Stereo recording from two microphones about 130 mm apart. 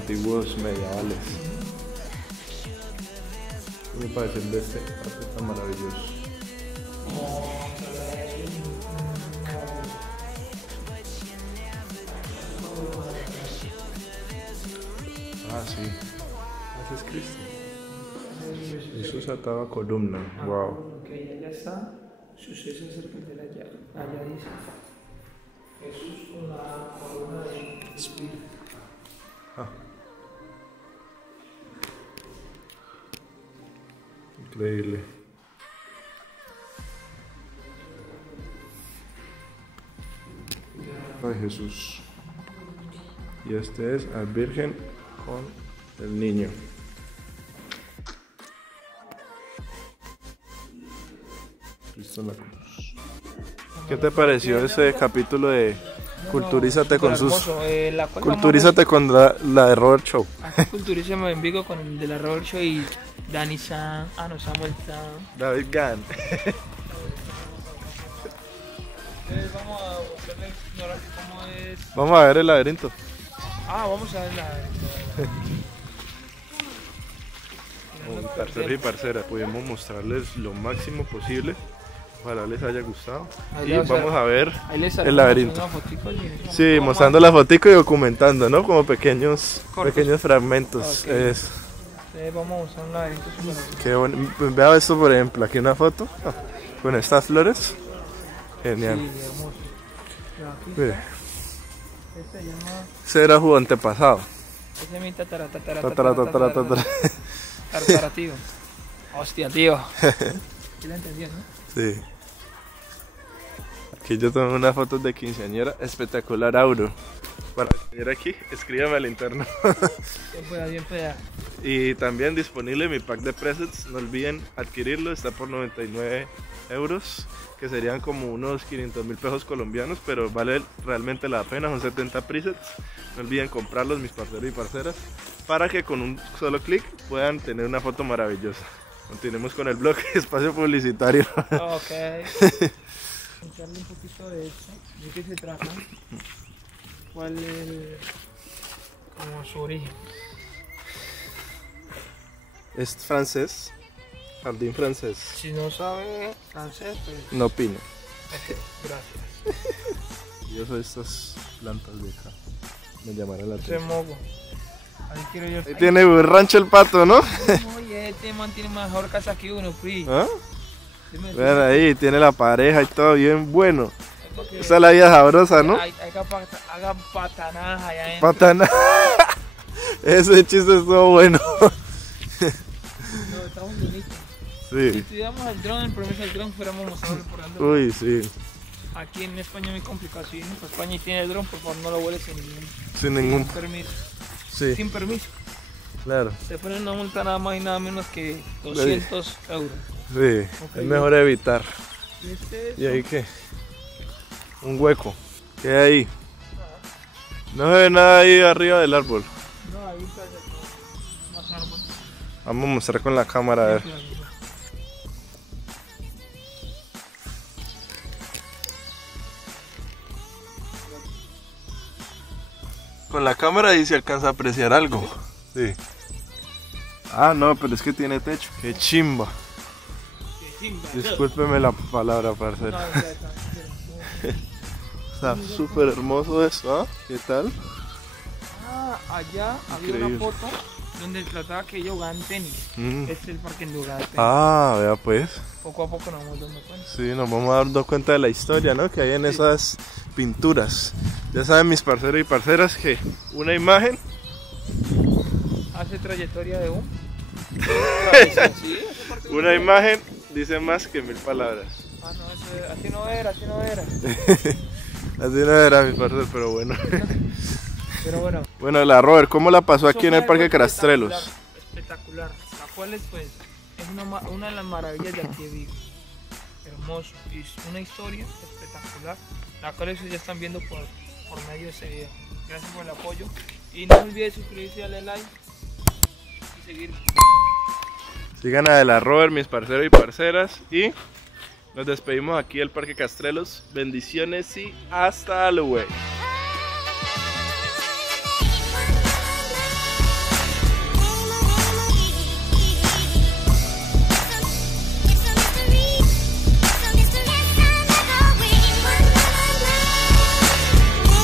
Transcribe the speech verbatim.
Antiguos medievales. ¿Qué me parece de este? Este está maravilloso. Ah, sí. Ese es Cristo. Jesús ataba columna. Wow. Ok, allá está. Suceso acerca de la llave. Allá dice Jesús con la columna de espíritu. Ah. Increíble. Ay, Jesús. Y este es la Virgen con el niño. Cristo en la cruz. ¿Qué te pareció ese capítulo de Culturízate con sus... Eh, la Culturízate con la, la de Robert Shaw? Culturízame en Vigo con el de la Robert Shaw y Danny San, ah no, Samuel San, David Gann. Entonces vamos a buscarle cómo es... Vamos a ver el laberinto. Ah, vamos a ver el laberinto. Oh, parceros y parceras, pudimos mostrarles lo máximo posible. Ojalá les haya gustado. Ahí y vamos a ver el laberinto. Sí, mostrando la fotico y documentando, ¿no? Como pequeños, pequeños fragmentos. Okay. Es... Eh, vamos a mostrar un laberinto. Qué bueno. Vea esto, por ejemplo, aquí una foto ah, con estas flores. Genial. Sí, hermoso. Mire. Este se llama... Ese era su antepasado. Ese es mi tatara, tatara, tatara, tatara, tatara. Tatara, tío. Hostia, tío. ¿Sí lo entendí, no? Sí. Aquí yo tomé una foto de quinceañera espectacular, Auro. Para escribir aquí, escríbame al interno. Bien pueda, bien pueda. Y también disponible mi pack de presets, no olviden adquirirlo, está por noventa y nueve euros, que serían como unos quinientos mil pesos colombianos, pero vale realmente la pena, son setenta presets. No olviden comprarlos, mis parceros y parceras, para que con un solo clic puedan tener una foto maravillosa. Continuemos con el blog, espacio publicitario. Ok. Contarle un poquito de esto, de qué se trata, cuál es el, como su origen. Es francés, jardín francés. Si no sabe francés, pues... No opino. Ok, gracias. Yo soy estas plantas de acá, me llamará la atención. Mogo. Ahí quiero yo. Ahí tiene rancho el pato, ¿no? Oye, este man tiene mejor casa que uno, Pri. ¿Ah? Vean ahí, tiene la pareja y todo bien bueno. Esa es la vida sabrosa, ¿no? Hay, hay que hagan patanadas allá adentro. Patanadas. Ese chiste estuvo bueno. No, estamos bonitos. Sí. Si estudiamos el dron, en promesa del dron, fuéramos nosotros por algo. Uy, sí. Aquí en España es muy complicado. Si vienes para España y tienes el dron, por favor no lo vueles sin ningún, sin ningún sin permiso. Sí. Sin permiso. Claro. Te ponen una multa nada más y nada menos que doscientos sí. euros. Sí, okay, es mejor evitar. ¿Este es? ¿Y ahí qué? Un hueco. ¿Qué hay ahí? No se ve nada ahí arriba del árbol. No, ahí está más árbol. Vamos a mostrar con la cámara a ver. Con la cámara ahí se alcanza a apreciar algo. Sí. Ah, no, pero es que tiene techo. Qué chimba. Discúlpeme la palabra, parcero. Está súper hermoso eso, ¿eh? ¿Qué tal? Ah, allá había increíble. Una foto donde trataba que ellos jugaban tenis. Mm. Este es el parque en lugar de tenis. Ah, vea pues. Poco a poco nos vamos dando cuenta. Sí, nos vamos dando cuenta de la historia, ¿no? Que hay en sí. esas pinturas. Ya saben mis parceros y parceras que una imagen hace trayectoria de un. ¿Sí? Una imagen dice más que mil palabras. Ah, no, eso, así no era, así no era. Así no era, mi parcero, pero bueno. Pero bueno. Bueno, la Robert, ¿cómo la pasó aquí en el Parque Crastrelos? Espectacular. La cual es, pues, es una, una de las maravillas de aquí de Vigo. Hermoso. Y es una historia espectacular. La cual ustedes ya están viendo por, por medio de ese video. Gracias por el apoyo. Y no olviden suscribirse y darle like. Y seguir. Sigan a De La Robert, mis parceros y parceras. Y nos despedimos aquí del Parque Crastrelos. Bendiciones y hasta luego.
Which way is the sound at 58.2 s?
25° right (ahead or behind).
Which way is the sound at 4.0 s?
Centre (ahead or behind).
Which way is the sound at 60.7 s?
Centre (ahead or behind).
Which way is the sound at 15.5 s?
Centre (ahead or behind).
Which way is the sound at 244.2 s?
20° right (ahead or behind).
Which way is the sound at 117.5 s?
Centre (ahead or behind).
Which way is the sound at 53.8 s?
5° right (ahead or behind).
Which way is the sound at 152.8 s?
Centre (ahead or behind).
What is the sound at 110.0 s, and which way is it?
Speech, 25° right (ahead or behind).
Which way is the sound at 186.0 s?
Centre (ahead or behind).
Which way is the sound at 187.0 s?
25° right (ahead or behind).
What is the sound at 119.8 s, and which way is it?
A man's voice, 25° right (ahead or behind).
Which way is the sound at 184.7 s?
10° right (ahead or behind).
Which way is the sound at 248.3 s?
30° right (ahead or behind).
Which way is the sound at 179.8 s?
20° right (ahead or behind).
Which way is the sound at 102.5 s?
20° right (ahead or behind).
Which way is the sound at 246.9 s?
Centre (ahead or behind).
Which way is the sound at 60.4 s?
15° right (ahead or behind).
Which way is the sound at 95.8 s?
25° right (ahead or behind).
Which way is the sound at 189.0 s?
Centre (ahead or behind).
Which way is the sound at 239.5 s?
Centre (ahead or behind).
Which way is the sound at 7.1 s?
Centre (ahead or behind).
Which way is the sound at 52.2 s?
5° left (ahead or behind).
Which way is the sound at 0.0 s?
Centre (ahead or behind).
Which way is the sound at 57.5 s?
Centre (ahead or behind).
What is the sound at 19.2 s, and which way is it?
Speech, 5° left (ahead or behind).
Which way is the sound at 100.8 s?
25° right (ahead or behind).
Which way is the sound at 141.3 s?
5° right (ahead or behind).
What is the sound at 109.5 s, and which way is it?
Speech, 10° right (ahead or behind).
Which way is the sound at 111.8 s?
20° right (ahead or behind).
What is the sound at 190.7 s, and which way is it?
Speech, 15° right (ahead or behind).